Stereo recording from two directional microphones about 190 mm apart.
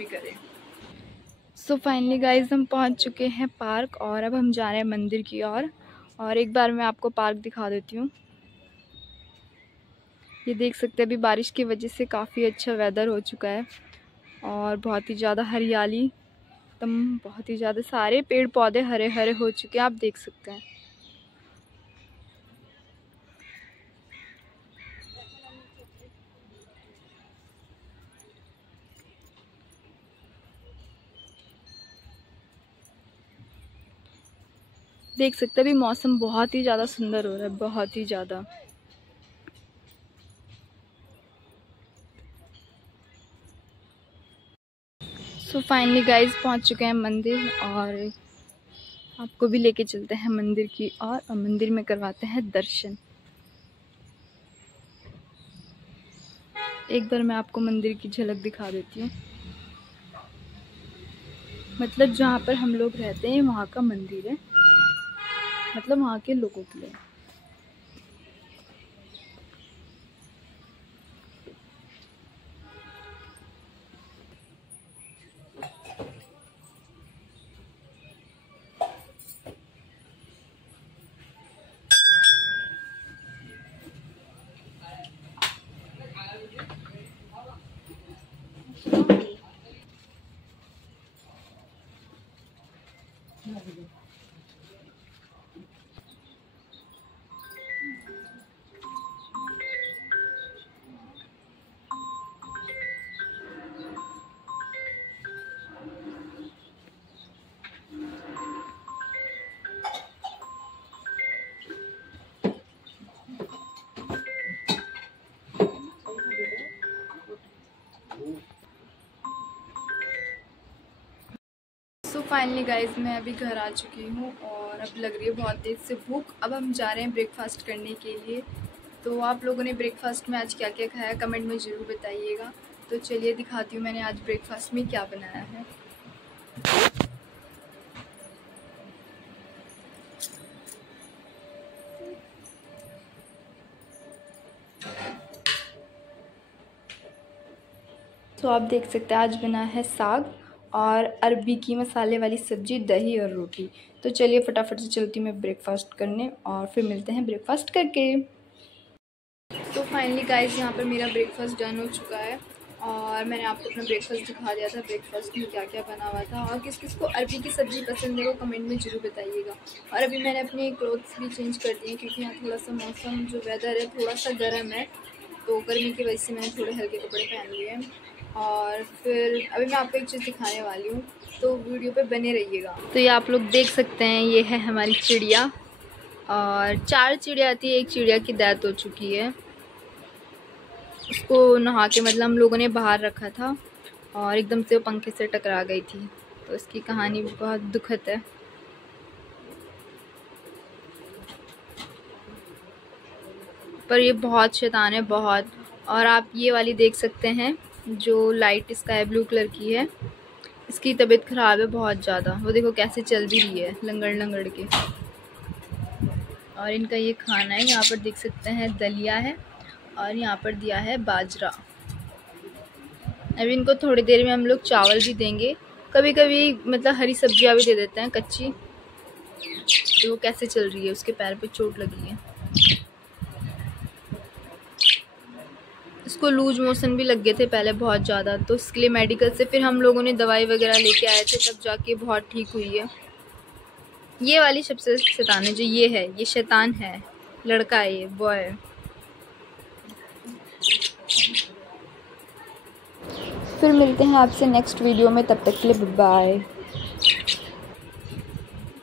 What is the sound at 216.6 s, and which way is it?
Speech, centre (ahead or behind).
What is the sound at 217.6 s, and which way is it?
Speech, 25° left (ahead or behind).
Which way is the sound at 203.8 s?
5° right (ahead or behind).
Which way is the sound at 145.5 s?
60° right (ahead or behind).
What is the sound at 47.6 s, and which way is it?
Speech, 10° right (ahead or behind).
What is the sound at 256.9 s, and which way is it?
Bird, 35° right (ahead or behind).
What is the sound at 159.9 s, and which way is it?
Speech, centre (ahead or behind).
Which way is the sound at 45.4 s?
Centre (ahead or behind).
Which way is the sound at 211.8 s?
5° right (ahead or behind).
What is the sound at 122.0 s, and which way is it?
Speech, centre (ahead or behind).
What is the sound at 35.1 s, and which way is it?
Speech, centre (ahead or behind).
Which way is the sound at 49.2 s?
10° right (ahead or behind).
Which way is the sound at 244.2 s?
Centre (ahead or behind).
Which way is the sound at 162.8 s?
Centre (ahead or behind).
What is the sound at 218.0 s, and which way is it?
Speech, 5° left (ahead or behind).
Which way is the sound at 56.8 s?
5° right (ahead or behind).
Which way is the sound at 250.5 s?
30° right (ahead or behind).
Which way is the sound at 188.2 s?
5° right (ahead or behind).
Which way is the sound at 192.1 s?
5° right (ahead or behind).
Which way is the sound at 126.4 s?
5° right (ahead or behind).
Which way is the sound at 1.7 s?
5° right (ahead or behind).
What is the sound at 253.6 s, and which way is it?
A woman's voice, 20° left (ahead or behind).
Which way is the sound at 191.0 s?
5° right (ahead or behind).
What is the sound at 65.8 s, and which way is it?
Speech, 10° right (ahead or behind).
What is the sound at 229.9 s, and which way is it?
Speech, 5° left (ahead or behind).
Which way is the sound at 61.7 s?
5° right (ahead or behind).